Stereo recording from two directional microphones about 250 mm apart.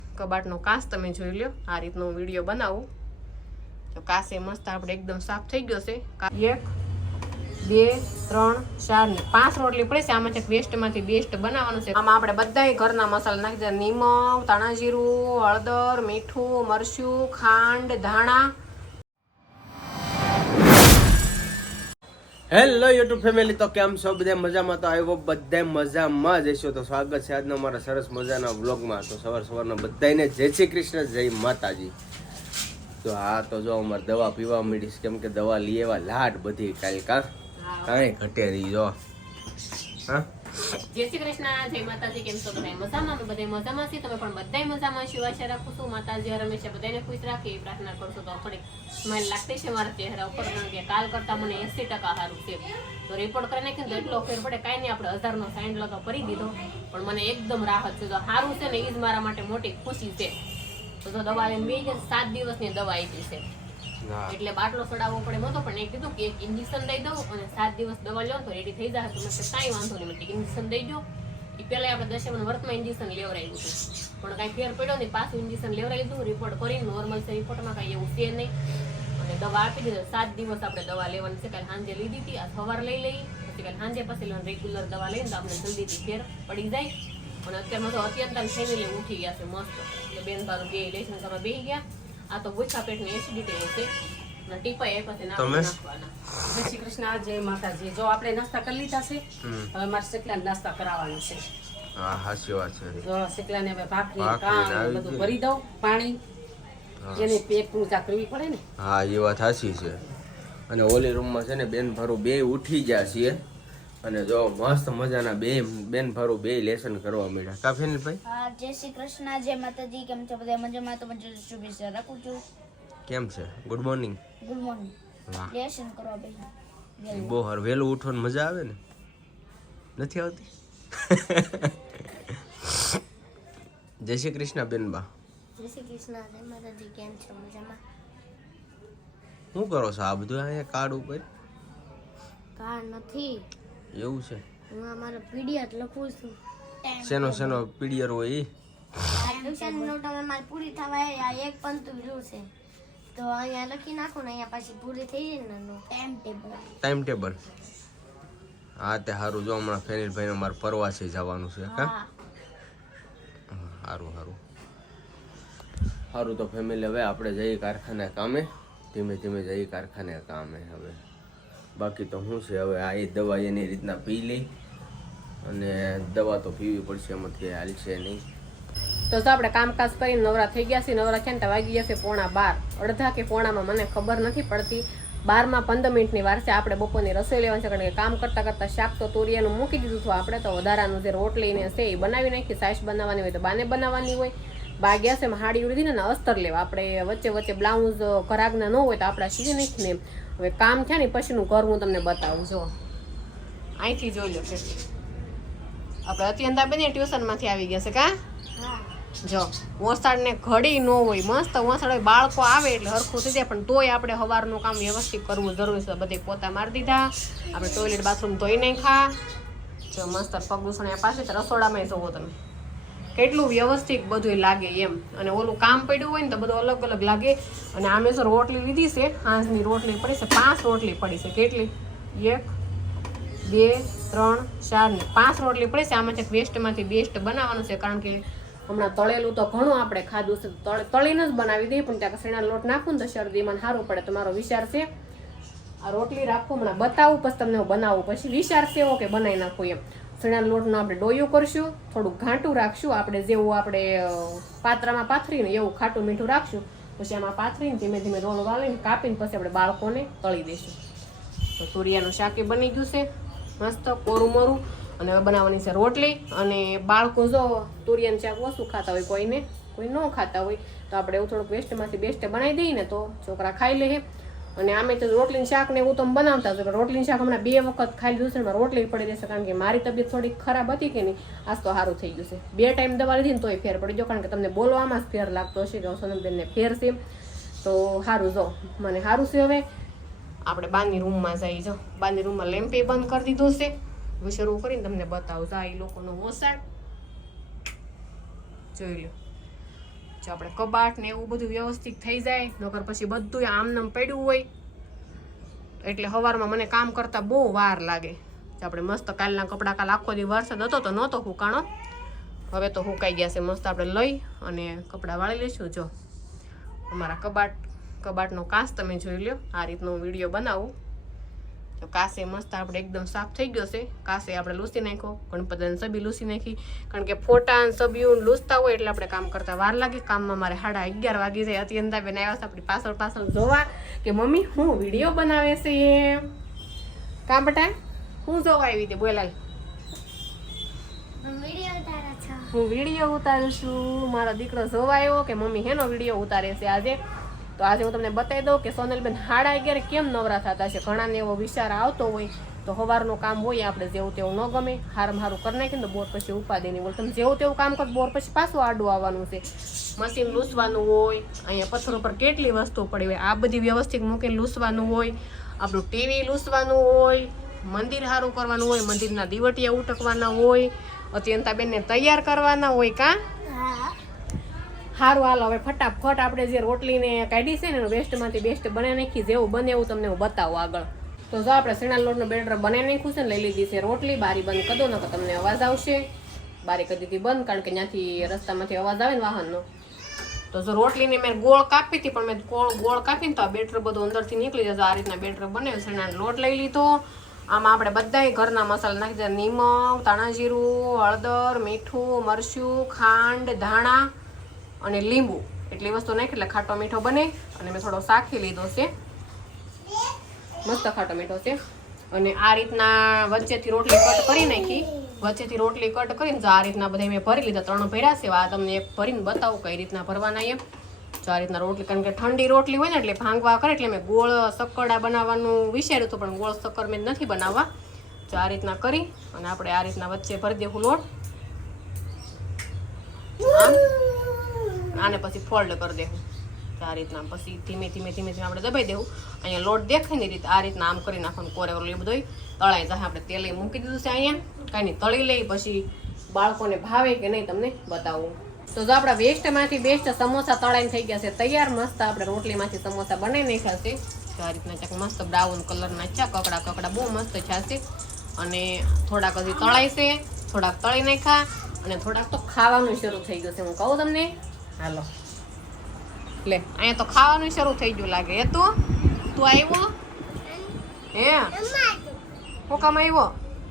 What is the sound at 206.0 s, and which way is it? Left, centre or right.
A woman's voice, centre.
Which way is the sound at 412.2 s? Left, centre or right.
Centre.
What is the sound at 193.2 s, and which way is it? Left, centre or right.
A woman's voice, centre.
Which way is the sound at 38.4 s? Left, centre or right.
Centre.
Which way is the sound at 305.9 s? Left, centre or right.
Centre.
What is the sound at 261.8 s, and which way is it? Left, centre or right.
A woman's voice, centre.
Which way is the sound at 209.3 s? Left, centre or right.
Centre.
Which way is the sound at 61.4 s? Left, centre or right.
Centre.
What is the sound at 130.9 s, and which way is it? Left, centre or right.
Gasp, centre.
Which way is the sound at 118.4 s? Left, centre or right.
Centre.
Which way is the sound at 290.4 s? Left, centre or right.
Centre.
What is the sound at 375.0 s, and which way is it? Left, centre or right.
A woman's voice, centre.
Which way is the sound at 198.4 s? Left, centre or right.
Centre.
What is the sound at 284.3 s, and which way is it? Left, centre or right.
A woman's voice, centre.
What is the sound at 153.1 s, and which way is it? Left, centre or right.
Speech, centre.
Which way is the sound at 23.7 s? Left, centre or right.
Centre.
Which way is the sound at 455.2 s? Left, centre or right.
Centre.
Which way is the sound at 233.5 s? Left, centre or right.
Centre.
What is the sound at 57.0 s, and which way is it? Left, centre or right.
A woman's voice, centre.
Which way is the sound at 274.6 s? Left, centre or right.
Centre.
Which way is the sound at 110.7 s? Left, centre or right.
Centre.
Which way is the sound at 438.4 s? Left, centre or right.
Centre.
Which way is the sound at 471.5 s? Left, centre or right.
Centre.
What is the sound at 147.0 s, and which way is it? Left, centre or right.
Speech, centre.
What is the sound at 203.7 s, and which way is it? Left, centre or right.
A woman's voice, centre.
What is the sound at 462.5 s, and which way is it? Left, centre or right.
A woman's voice, centre.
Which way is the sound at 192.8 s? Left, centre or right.
Centre.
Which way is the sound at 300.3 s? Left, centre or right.
Centre.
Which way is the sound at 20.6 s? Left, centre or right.
Centre.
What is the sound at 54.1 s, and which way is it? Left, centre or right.
A woman's voice, centre.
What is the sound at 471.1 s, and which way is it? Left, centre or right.
Speech, centre.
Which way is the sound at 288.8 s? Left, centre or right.
Centre.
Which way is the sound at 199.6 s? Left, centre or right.
Centre.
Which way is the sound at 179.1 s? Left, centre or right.
Centre.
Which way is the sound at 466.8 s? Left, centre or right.
Centre.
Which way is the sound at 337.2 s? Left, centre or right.
Centre.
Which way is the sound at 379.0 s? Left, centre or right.
Centre.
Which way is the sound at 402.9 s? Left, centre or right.
Centre.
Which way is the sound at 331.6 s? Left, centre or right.
Centre.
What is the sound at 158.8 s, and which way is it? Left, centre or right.
Speech, centre.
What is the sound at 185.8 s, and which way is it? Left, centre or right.
A woman's voice, centre.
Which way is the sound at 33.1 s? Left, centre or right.
Centre.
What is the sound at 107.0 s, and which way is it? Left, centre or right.
Speech, centre.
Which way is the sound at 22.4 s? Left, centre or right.
Centre.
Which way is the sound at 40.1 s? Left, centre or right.
Centre.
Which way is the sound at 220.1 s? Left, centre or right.
Centre.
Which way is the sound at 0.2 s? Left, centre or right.
Centre.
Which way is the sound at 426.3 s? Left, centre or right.
Centre.